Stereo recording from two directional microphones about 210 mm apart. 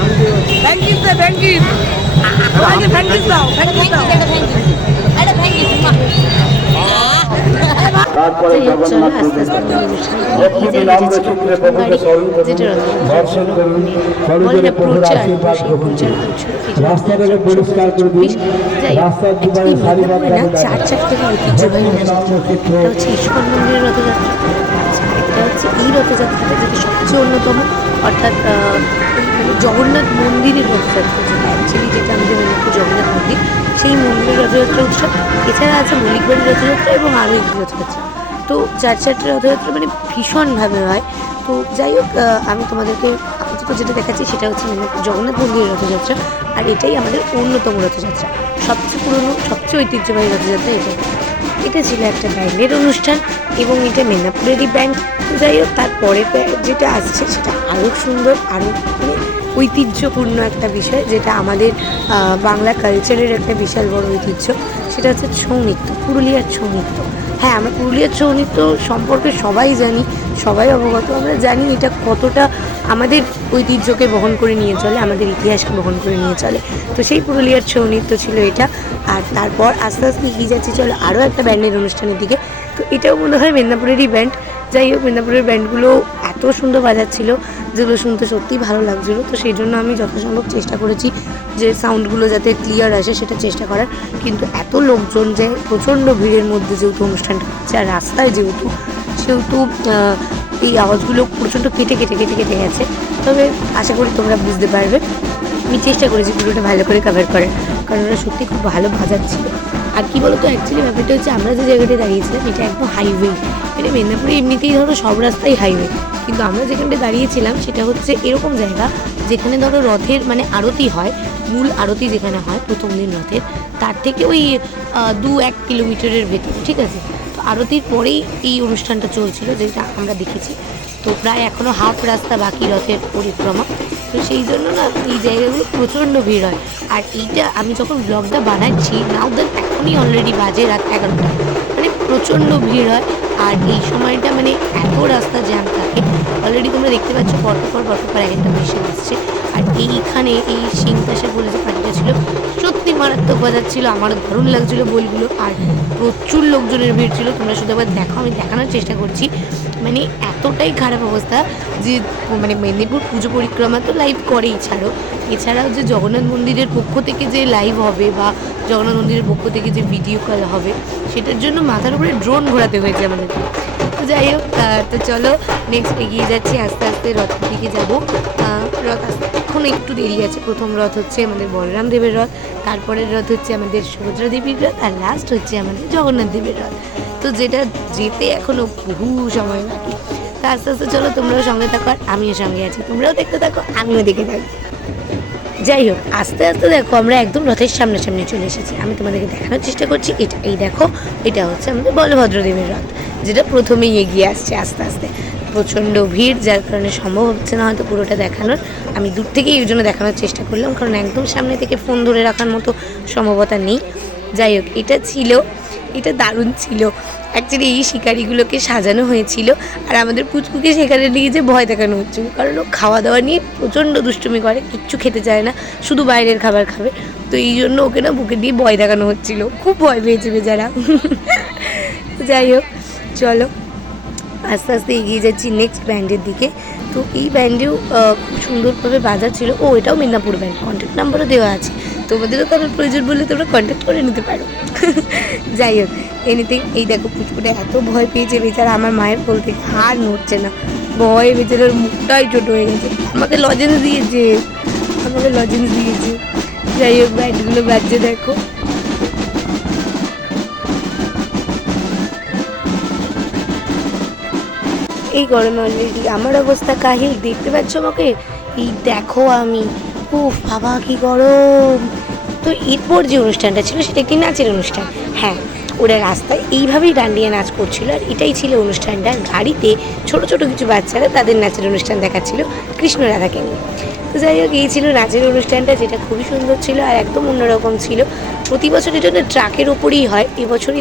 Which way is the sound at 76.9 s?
5° left (ahead or behind).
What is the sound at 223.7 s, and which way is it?
Speech, centre (ahead or behind).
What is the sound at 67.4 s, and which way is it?
Speech, 15° left (ahead or behind).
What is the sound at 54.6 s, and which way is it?
A woman's voice, 10° left (ahead or behind).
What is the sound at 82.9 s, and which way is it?
Speech, 10° left (ahead or behind).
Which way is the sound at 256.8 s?
5° left (ahead or behind).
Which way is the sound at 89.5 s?
5° left (ahead or behind).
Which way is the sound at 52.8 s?
5° left (ahead or behind).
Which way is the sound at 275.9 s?
10° left (ahead or behind).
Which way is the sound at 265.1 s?
10° left (ahead or behind).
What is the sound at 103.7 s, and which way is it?
Speech, 15° left (ahead or behind).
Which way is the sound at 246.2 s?
10° left (ahead or behind).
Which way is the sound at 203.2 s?
5° right (ahead or behind).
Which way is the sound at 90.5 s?
15° left (ahead or behind).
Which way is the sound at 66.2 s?
10° left (ahead or behind).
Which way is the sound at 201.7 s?
Centre (ahead or behind).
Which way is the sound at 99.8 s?
20° left (ahead or behind).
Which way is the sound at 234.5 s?
10° left (ahead or behind).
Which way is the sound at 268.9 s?
Centre (ahead or behind).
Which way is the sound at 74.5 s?
5° left (ahead or behind).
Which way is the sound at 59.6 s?
10° left (ahead or behind).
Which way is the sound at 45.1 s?
20° left (ahead or behind).